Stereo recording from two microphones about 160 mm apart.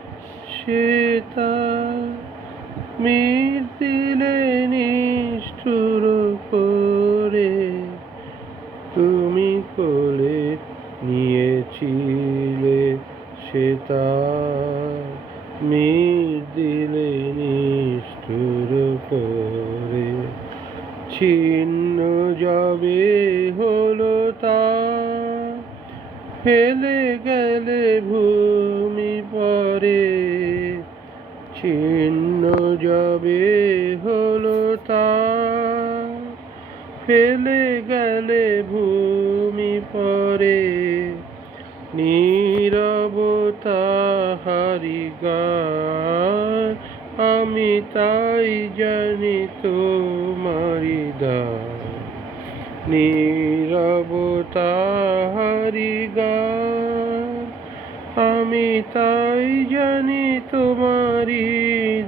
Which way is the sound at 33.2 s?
20° left (ahead or behind).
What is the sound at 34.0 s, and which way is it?
Music, 25° right (ahead or behind).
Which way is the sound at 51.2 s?
15° right (ahead or behind).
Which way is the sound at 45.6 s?
50° right (ahead or behind).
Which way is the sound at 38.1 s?
20° right (ahead or behind).